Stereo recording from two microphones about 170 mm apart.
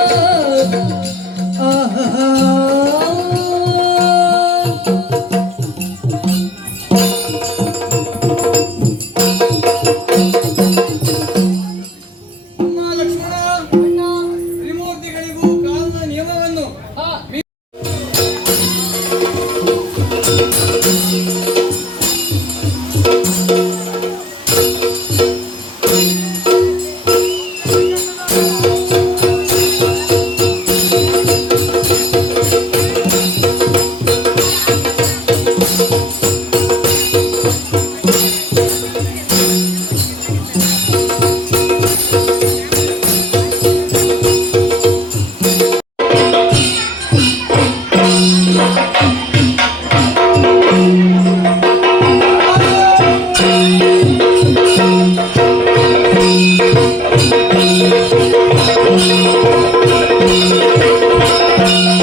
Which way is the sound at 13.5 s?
30° right (ahead or behind).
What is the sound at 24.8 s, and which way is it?
Music, 30° right (ahead or behind).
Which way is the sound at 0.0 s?
70° right (ahead or behind).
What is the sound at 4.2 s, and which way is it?
Music, 35° right (ahead or behind).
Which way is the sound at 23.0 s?
30° right (ahead or behind).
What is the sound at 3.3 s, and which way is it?
Music, 55° right (ahead or behind).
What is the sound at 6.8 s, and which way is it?
Music, 35° right (ahead or behind).